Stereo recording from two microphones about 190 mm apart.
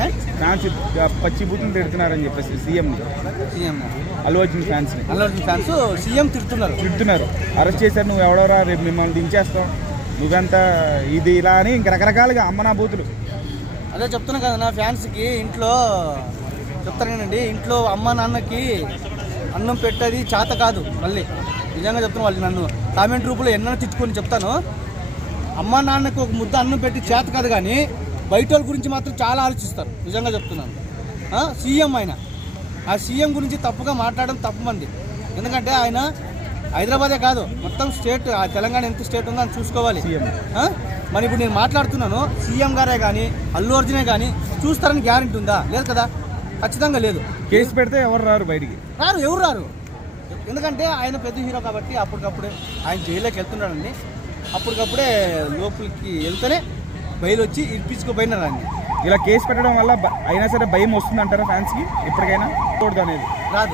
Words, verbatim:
Fans పచ్చి బూతులు తిడుతున్నారని చెప్పేసి CM CM Allu Arjun fans Allu Arjun fans CM తిడుతున్నారు తిడుతున్నారు అరెస్ట్ చేశారు, నువ్వు ఎవడోరా, రేపు మిమ్మల్ని దించేస్తాం, నువ్వెంత ఇది ఇలా అని ఇంక రకరకాలుగా అమ్మనా బూతులు. అదే చెప్తున్నా కదా నా ఫ్యాన్స్కి, ఇంట్లో చెప్తానండి, ఇంట్లో అమ్మ నాన్నకి అన్నం పెట్టేది చేత కాదు. మళ్ళీ నిజంగా చెప్తున్నా, వాళ్ళు నన్ను కామెంట్ రూపంలో ఎన్నో తిట్టుకొని చెప్తాను, అమ్మ నాన్నకు ఒక ముద్ద అన్నం పెట్టి చేత కాదు, కానీ బయట వాళ్ళ గురించి మాత్రం చాలా ఆలోచిస్తారు. నిజంగా చెప్తున్నాను, సీఎం ఆయన ఆ సీఎం గురించి తప్పుగా మాట్లాడడం తప్పు మంది. ఎందుకంటే ఆయన హైదరాబాదే కాదు మొత్తం స్టేట్, ఆ తెలంగాణ ఎంత స్టేట్ ఉందో అని చూసుకోవాలి. మరి ఇప్పుడు నేను మాట్లాడుతున్నాను, సీఎం గారే కానీ అల్లు అర్జునే కానీ చూస్తారని గ్యారెంటీ ఉందా? లేదు కదా, ఖచ్చితంగా లేదు. కేసు పెడితే ఎవరు రారు, బయటికి రారు, ఎవరు రారు. ఎందుకంటే ఆయన పెద్ద హీరో కాబట్టి అప్పటికప్పుడే ఆయన జైల్లోకి వెళ్తున్నాడండి, అప్పటికప్పుడే లోపలికి వెళ్తేనే బయలు వచ్చి ఇప్పించుకోపోయినారు ఆయన. ఇలా కేసు పెట్టడం వల్ల అయినా సరే భయం వస్తుంది అంటారా ఫ్యాన్స్కి? ఇప్పటికైనా చూడదు అనేది రాదు.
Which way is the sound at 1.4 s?
65° right (ahead or behind).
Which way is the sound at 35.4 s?
30° right (ahead or behind).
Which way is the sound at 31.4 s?
35° right (ahead or behind).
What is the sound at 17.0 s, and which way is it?
Speech, 10° right (ahead or behind).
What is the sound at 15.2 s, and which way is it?
Speech, 35° right (ahead or behind).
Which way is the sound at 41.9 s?
5° right (ahead or behind).